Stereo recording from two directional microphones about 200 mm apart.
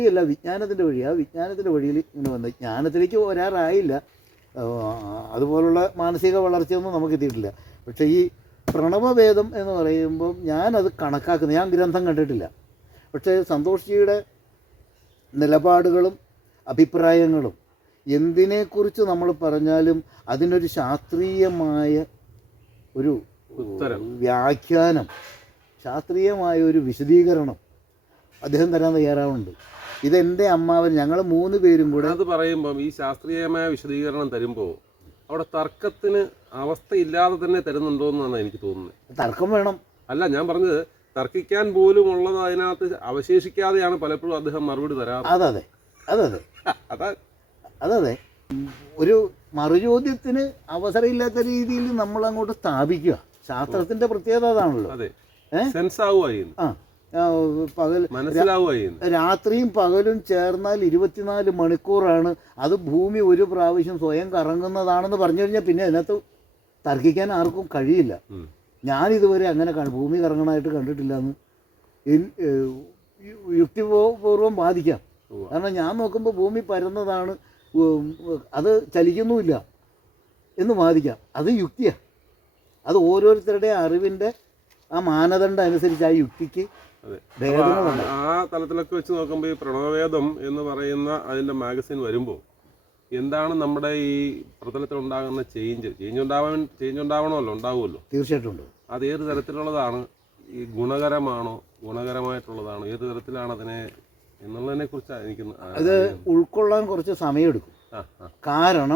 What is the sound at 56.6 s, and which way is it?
Speech, 15° left (ahead or behind).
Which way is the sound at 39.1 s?
15° left (ahead or behind).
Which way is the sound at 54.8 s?
10° right (ahead or behind).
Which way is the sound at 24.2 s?
15° left (ahead or behind).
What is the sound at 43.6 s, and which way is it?
A man's voice, 10° right (ahead or behind).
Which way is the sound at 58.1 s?
10° right (ahead or behind).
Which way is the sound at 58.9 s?
15° left (ahead or behind).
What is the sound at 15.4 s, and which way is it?
Speech, 15° left (ahead or behind).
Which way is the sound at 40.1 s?
10° right (ahead or behind).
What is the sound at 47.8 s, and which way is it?
Speech, 15° left (ahead or behind).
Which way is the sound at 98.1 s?
10° left (ahead or behind).